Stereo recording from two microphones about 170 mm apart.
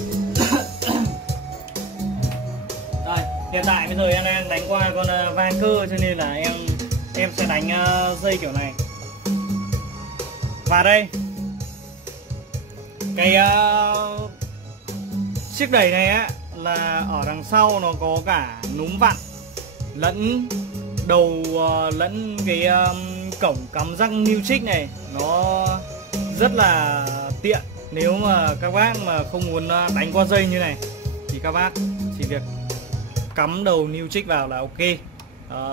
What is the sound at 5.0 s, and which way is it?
Music, 50° right (ahead or behind).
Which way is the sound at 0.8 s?
35° right (ahead or behind).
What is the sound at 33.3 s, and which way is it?
A man's voice, 70° right (ahead or behind).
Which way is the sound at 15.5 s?
60° right (ahead or behind).